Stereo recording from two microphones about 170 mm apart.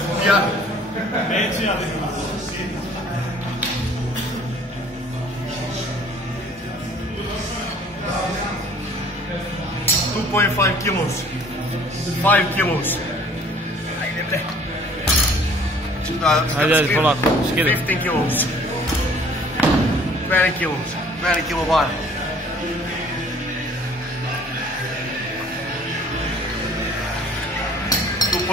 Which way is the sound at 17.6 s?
10° left (ahead or behind).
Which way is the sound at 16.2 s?
5° left (ahead or behind).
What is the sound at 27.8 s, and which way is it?
Dog, 25° left (ahead or behind).